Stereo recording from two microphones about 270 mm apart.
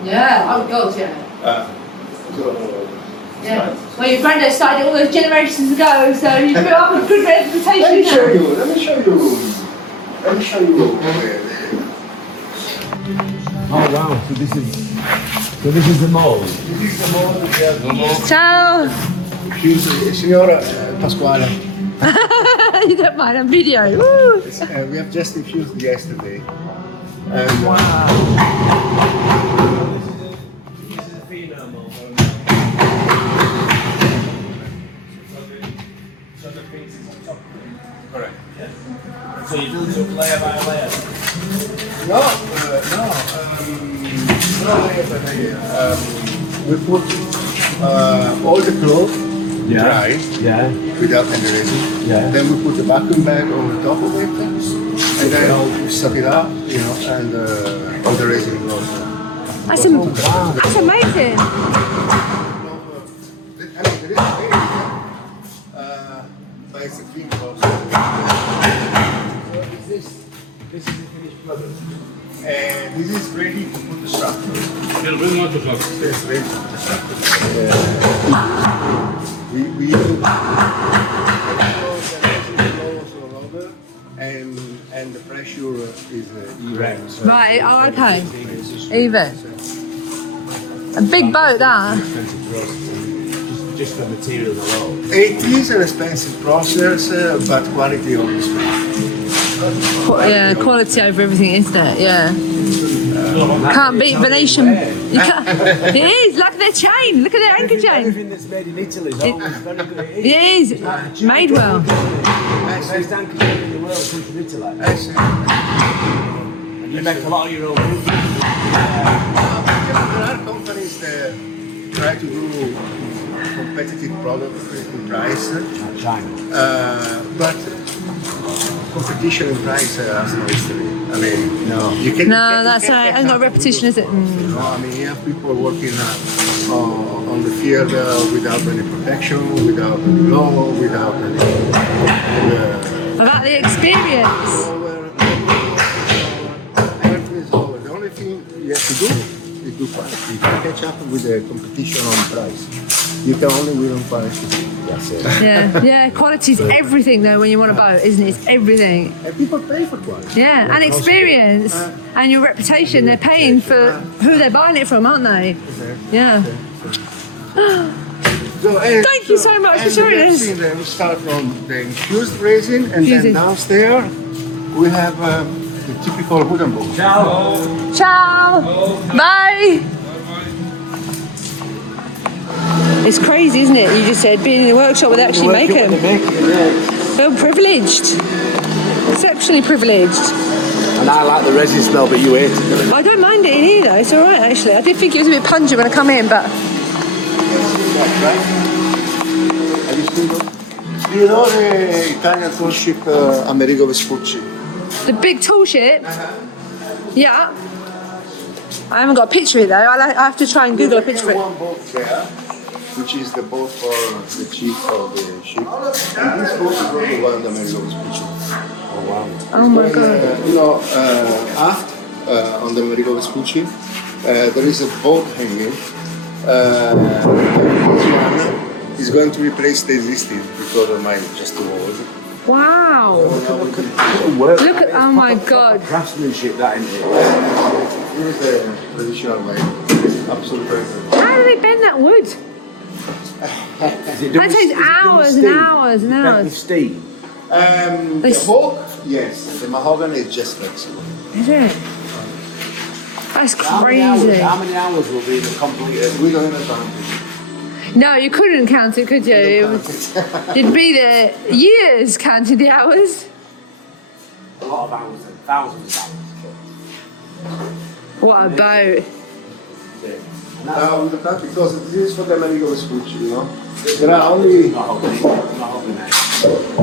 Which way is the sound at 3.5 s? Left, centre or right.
Centre.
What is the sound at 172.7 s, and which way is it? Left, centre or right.
Speech, right.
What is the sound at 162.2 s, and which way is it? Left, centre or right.
A woman's voice, left.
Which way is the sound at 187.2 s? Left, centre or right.
Left.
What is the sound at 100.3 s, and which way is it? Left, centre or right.
A woman's voice, centre.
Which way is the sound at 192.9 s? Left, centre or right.
Left.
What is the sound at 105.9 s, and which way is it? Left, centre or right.
A woman's voice, left.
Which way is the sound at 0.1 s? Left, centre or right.
Centre.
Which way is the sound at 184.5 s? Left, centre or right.
Left.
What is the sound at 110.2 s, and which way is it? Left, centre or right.
A woman's voice, left.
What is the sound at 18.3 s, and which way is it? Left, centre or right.
Speech, centre.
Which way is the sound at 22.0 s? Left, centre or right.
Centre.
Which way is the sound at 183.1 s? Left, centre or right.
Left.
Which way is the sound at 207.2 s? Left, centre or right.
Left.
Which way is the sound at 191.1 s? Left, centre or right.
Centre.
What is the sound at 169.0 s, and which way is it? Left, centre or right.
Speech, left.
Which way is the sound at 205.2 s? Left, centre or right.
Left.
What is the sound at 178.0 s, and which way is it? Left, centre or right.
A woman's voice, centre.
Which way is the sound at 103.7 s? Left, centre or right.
Centre.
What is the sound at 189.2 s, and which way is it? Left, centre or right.
Speech, left.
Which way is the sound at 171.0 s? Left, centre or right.
Centre.